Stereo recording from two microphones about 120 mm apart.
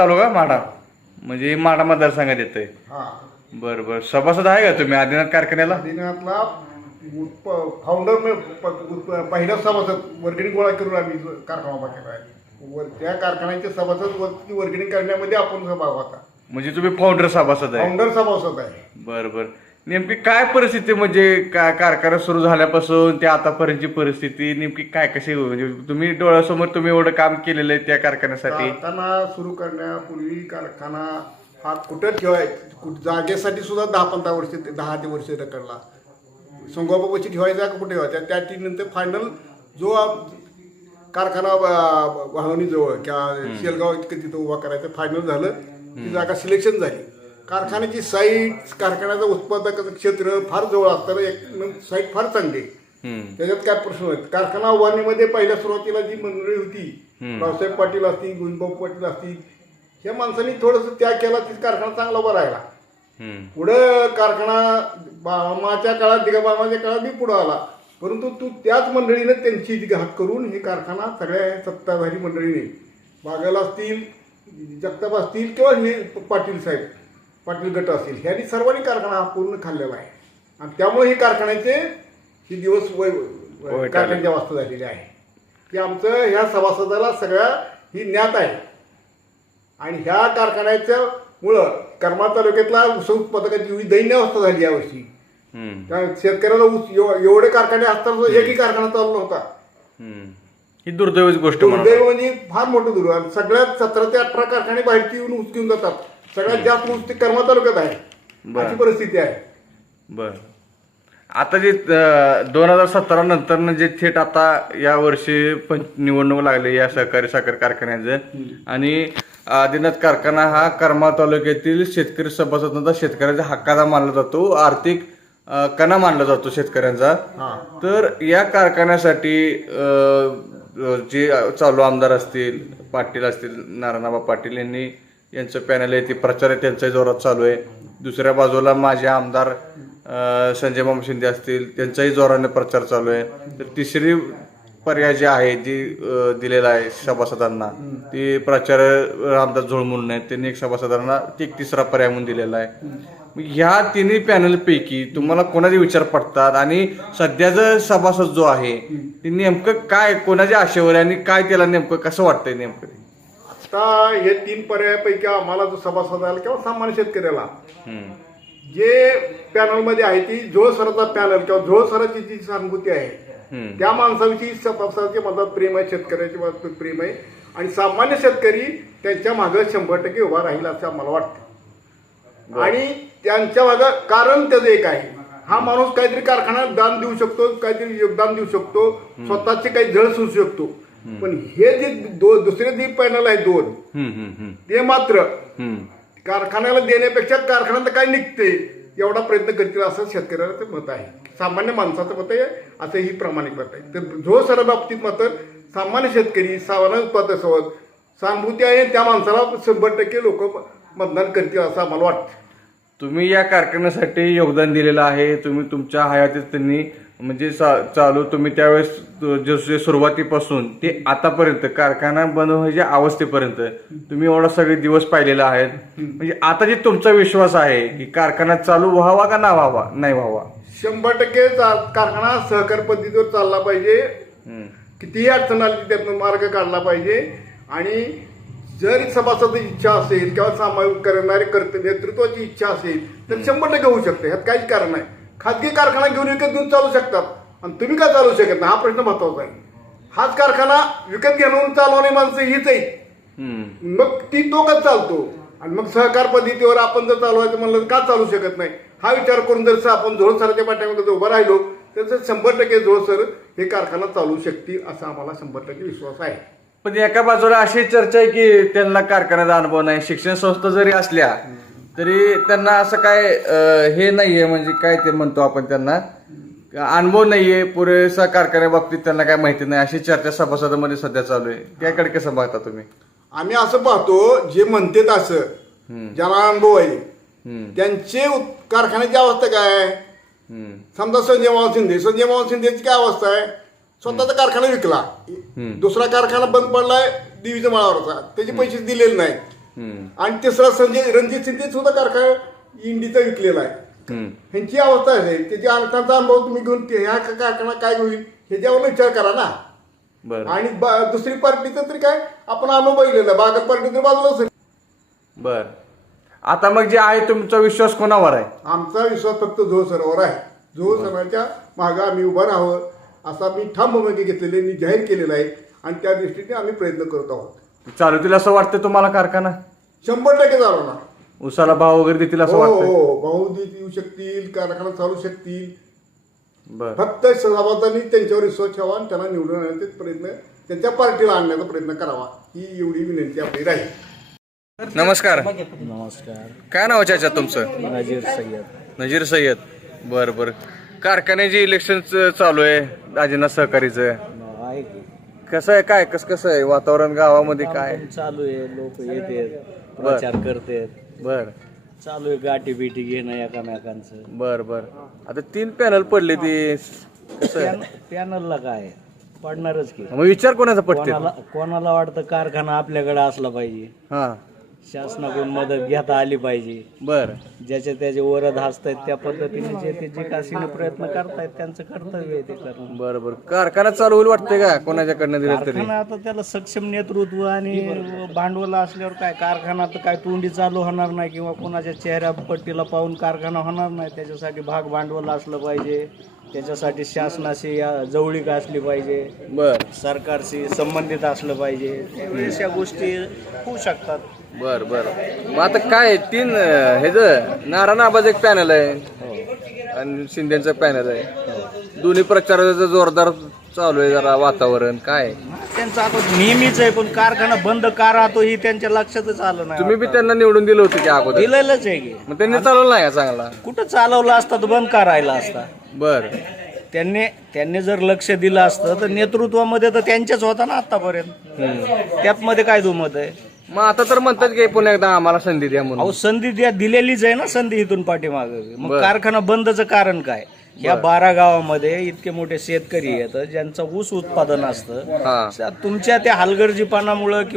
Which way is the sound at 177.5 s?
15° right (ahead or behind).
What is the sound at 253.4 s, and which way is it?
Speech, 15° right (ahead or behind).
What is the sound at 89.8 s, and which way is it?
A man's voice, 20° right (ahead or behind).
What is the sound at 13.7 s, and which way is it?
A man's voice, 15° right (ahead or behind).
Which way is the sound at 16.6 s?
15° right (ahead or behind).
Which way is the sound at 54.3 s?
20° right (ahead or behind).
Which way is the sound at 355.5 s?
20° right (ahead or behind).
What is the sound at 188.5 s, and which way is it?
A man's voice, 20° right (ahead or behind).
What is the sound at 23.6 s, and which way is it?
A man's voice, 10° right (ahead or behind).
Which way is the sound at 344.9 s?
15° right (ahead or behind).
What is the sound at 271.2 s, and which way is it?
Speech, 10° left (ahead or behind).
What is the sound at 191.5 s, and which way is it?
A man's voice, 25° right (ahead or behind).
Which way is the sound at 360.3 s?
30° right (ahead or behind).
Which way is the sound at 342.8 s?
45° right (ahead or behind).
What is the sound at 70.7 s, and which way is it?
A man's voice, 25° right (ahead or behind).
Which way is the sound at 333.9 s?
30° right (ahead or behind).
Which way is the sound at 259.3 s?
20° right (ahead or behind).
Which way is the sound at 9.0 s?
15° right (ahead or behind).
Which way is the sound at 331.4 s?
15° right (ahead or behind).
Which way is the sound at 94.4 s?
20° right (ahead or behind).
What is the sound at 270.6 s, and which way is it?
Speech, centre (ahead or behind).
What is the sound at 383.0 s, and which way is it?
A man's voice, 25° right (ahead or behind).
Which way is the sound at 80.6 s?
20° right (ahead or behind).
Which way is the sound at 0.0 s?
10° right (ahead or behind).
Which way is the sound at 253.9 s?
25° right (ahead or behind).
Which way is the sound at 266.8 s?
10° right (ahead or behind).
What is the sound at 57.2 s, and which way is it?
A man's voice, 10° right (ahead or behind).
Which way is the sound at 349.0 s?
5° right (ahead or behind).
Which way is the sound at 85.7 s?
20° right (ahead or behind).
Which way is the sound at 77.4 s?
20° right (ahead or behind).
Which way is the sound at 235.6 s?
20° right (ahead or behind).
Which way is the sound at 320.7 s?
25° right (ahead or behind).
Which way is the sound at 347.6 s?
Centre (ahead or behind).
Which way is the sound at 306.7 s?
25° right (ahead or behind).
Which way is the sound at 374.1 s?
20° right (ahead or behind).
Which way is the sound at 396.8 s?
30° right (ahead or behind).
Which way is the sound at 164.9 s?
20° right (ahead or behind).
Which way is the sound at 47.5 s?
5° right (ahead or behind).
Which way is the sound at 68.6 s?
20° right (ahead or behind).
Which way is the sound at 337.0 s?
35° right (ahead or behind).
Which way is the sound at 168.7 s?
20° right (ahead or behind).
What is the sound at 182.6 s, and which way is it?
A man's voice, 20° right (ahead or behind).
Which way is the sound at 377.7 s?
25° right (ahead or behind).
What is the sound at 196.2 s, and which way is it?
A man's voice, 25° right (ahead or behind).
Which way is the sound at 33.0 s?
Centre (ahead or behind).